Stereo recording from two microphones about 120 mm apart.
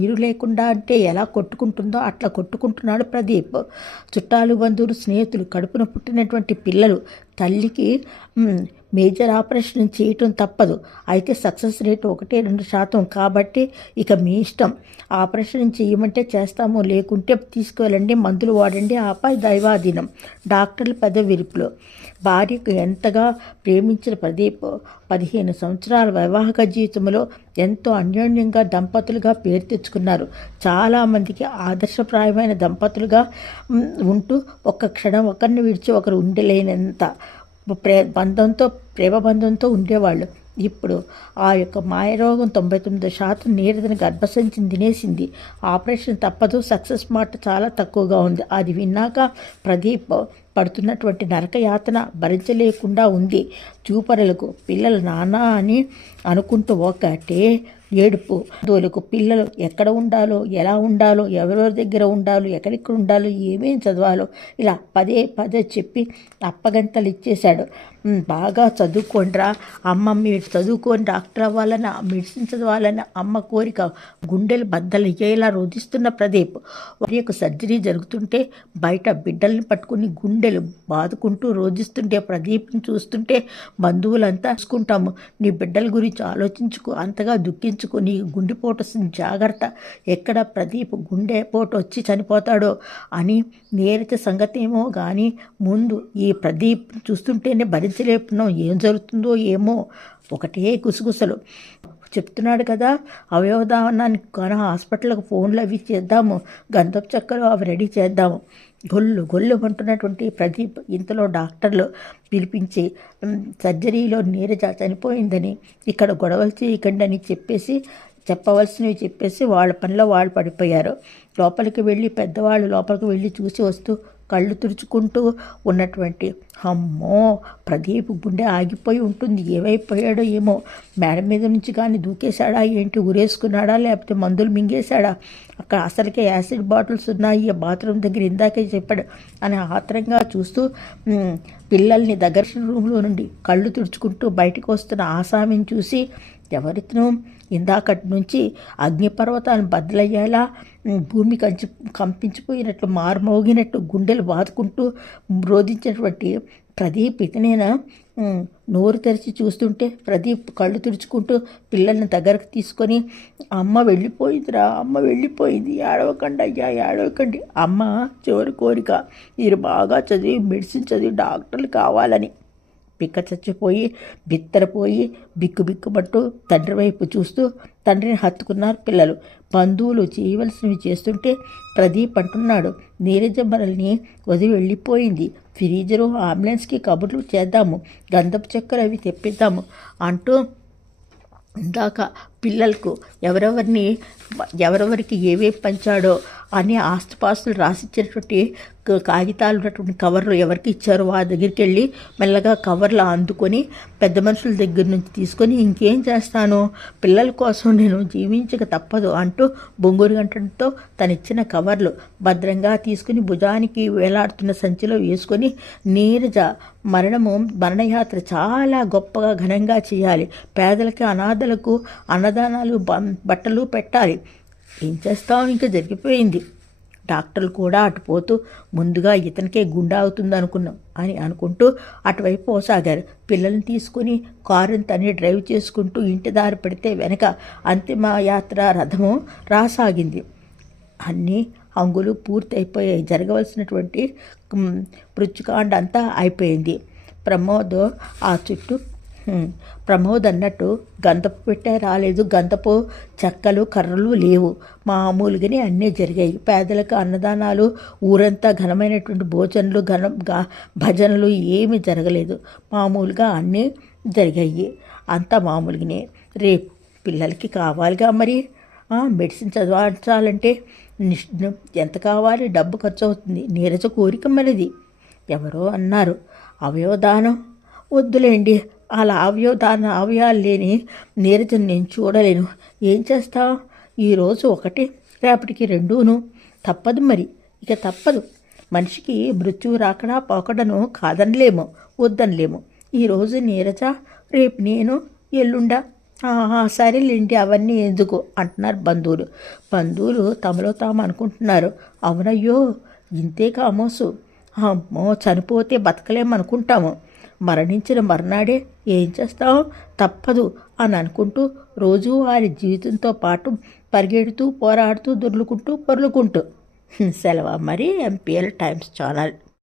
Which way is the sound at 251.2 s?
30° left (ahead or behind).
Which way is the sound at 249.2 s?
15° left (ahead or behind).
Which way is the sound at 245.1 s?
30° left (ahead or behind).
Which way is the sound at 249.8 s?
30° left (ahead or behind).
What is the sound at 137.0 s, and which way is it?
Speech, 25° left (ahead or behind).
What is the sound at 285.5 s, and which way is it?
Speech, 40° left (ahead or behind).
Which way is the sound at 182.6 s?
30° left (ahead or behind).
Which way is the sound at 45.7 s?
40° left (ahead or behind).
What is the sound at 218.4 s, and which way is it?
Speech, 10° left (ahead or behind).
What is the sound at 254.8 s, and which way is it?
A woman's voice, 20° left (ahead or behind).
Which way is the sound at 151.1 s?
30° left (ahead or behind).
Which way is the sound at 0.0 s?
30° left (ahead or behind).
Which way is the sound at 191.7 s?
Centre (ahead or behind).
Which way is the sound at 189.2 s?
5° left (ahead or behind).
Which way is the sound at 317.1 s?
15° left (ahead or behind).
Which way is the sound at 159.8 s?
30° left (ahead or behind).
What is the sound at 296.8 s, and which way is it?
A woman's voice, 25° left (ahead or behind).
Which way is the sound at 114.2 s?
25° left (ahead or behind).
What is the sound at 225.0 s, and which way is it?
Speech, 15° left (ahead or behind).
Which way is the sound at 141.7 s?
30° left (ahead or behind).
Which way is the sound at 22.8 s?
30° left (ahead or behind).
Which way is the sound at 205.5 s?
10° left (ahead or behind).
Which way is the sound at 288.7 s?
20° left (ahead or behind).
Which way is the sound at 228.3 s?
20° left (ahead or behind).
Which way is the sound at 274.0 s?
35° left (ahead or behind).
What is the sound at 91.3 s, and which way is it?
Speech, 20° left (ahead or behind).